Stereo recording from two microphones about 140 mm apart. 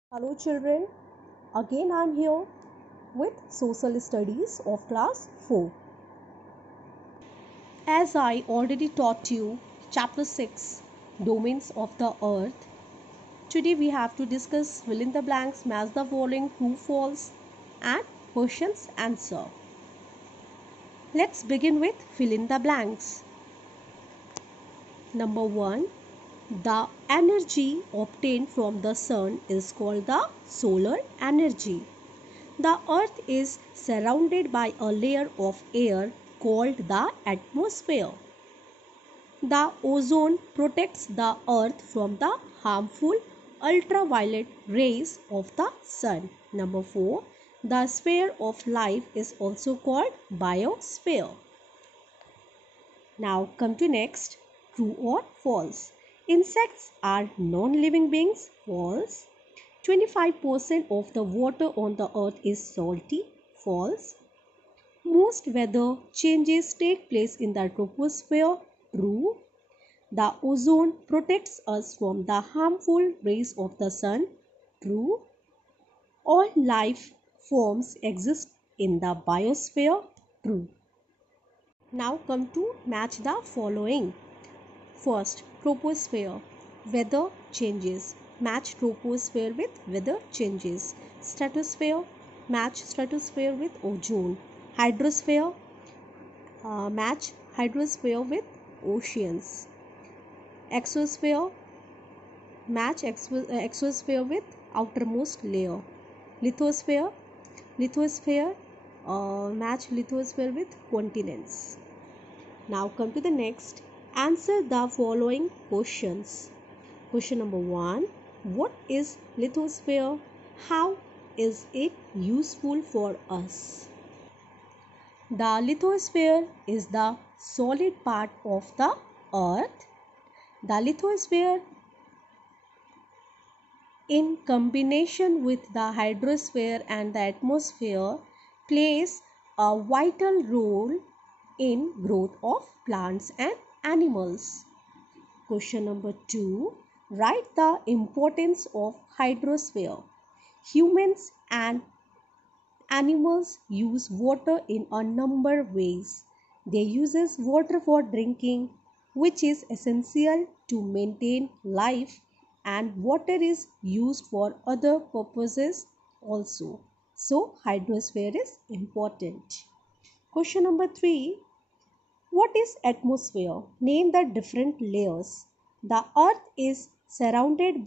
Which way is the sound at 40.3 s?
10° right (ahead or behind).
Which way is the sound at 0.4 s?
20° right (ahead or behind).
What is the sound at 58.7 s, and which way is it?
Speech, 20° right (ahead or behind).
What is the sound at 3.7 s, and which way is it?
A woman's voice, 25° right (ahead or behind).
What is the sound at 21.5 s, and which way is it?
Speech, 5° left (ahead or behind).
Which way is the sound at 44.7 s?
Centre (ahead or behind).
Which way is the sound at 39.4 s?
5° left (ahead or behind).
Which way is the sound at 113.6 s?
25° right (ahead or behind).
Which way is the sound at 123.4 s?
30° right (ahead or behind).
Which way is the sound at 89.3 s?
Centre (ahead or behind).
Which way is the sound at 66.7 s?
Centre (ahead or behind).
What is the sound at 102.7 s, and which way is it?
Speech, centre (ahead or behind).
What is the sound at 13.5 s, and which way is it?
A woman's voice, centre (ahead or behind).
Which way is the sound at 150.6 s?
Centre (ahead or behind).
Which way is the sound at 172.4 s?
5° right (ahead or behind).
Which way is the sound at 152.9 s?
5° right (ahead or behind).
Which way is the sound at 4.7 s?
20° right (ahead or behind).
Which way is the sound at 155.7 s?
5° right (ahead or behind).